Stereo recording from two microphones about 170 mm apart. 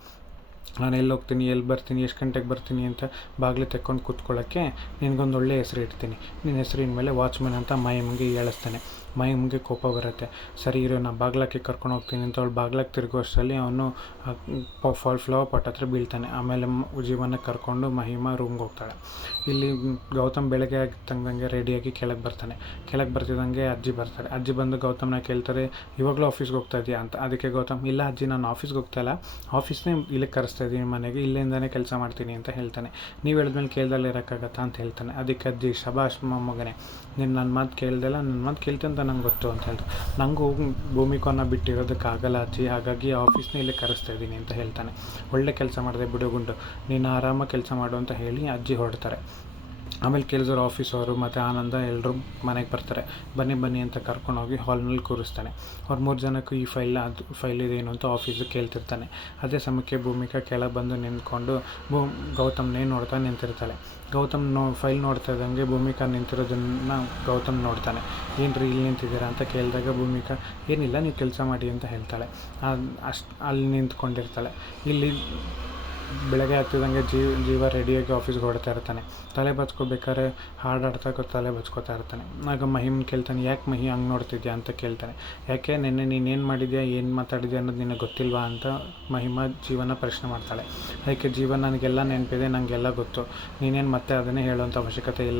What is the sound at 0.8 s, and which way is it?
Speech, 30° left (ahead or behind).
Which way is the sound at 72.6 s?
30° left (ahead or behind).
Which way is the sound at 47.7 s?
25° left (ahead or behind).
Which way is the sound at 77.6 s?
25° left (ahead or behind).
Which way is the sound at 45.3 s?
25° left (ahead or behind).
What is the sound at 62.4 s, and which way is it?
Speech, 30° left (ahead or behind).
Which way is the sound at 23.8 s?
30° left (ahead or behind).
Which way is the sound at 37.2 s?
30° left (ahead or behind).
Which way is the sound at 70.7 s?
25° left (ahead or behind).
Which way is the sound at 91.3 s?
25° left (ahead or behind).